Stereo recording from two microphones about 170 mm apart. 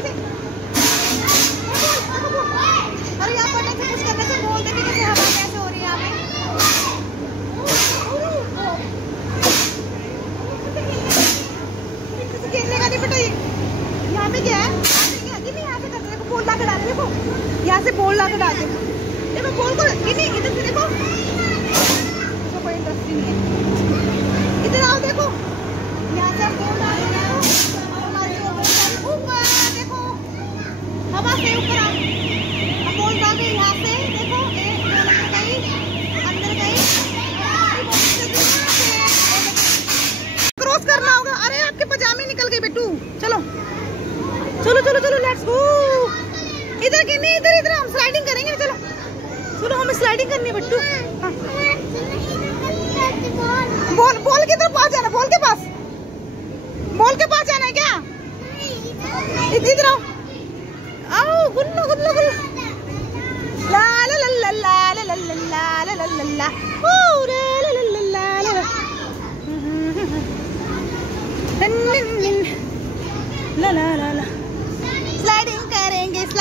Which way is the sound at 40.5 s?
10° left (ahead or behind).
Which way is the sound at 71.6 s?
25° left (ahead or behind).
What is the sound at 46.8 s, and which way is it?
Speech, 5° right (ahead or behind).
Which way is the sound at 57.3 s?
5° right (ahead or behind).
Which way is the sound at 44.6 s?
5° left (ahead or behind).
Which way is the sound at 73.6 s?
30° left (ahead or behind).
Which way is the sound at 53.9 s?
20° left (ahead or behind).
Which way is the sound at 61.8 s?
10° right (ahead or behind).